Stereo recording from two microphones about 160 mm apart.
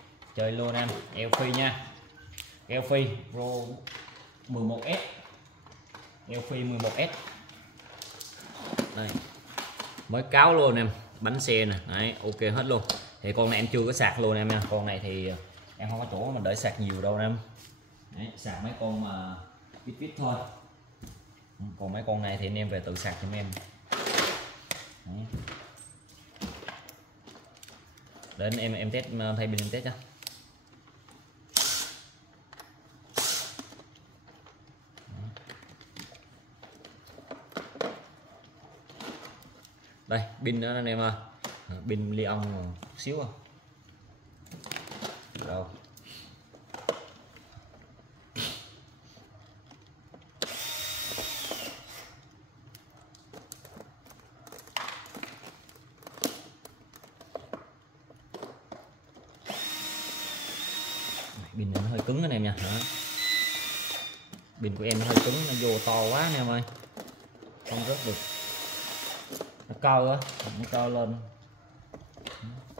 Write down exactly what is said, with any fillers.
Chơi luôn em, eo phi nha. Eo phi Pro mười một S. Eo phi mười một S. Đây. Mới cáo luôn em, bánh xe nè, đấy, ok hết luôn. Thì con này em chưa có sạc luôn em nha. Con này thì em không có chỗ mà để sạc nhiều đâu em. Đấy, sạc mấy con mà vít vít thôi. Còn mấy con này thì anh em về tự sạc cho em. Đấy. Đến em em test thay pin em test cho. Đây pin nữa anh em ơi, pin li-on một xíu à. Đâu pin nó hơi cứng anh em nha. Đó. Pin của em nó hơi cứng, nó vô to quá anh em ơi, không rớt được. Nó cơ á, nó cơ lên.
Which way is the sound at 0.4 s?
65° right (ahead or behind).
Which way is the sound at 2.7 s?
75° right (ahead or behind).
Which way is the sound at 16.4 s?
90° right.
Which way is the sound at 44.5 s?
75° right (ahead or behind).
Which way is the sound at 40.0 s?
90° right.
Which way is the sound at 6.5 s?
60° right (ahead or behind).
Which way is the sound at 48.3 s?
60° right (ahead or behind).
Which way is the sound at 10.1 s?
85° right.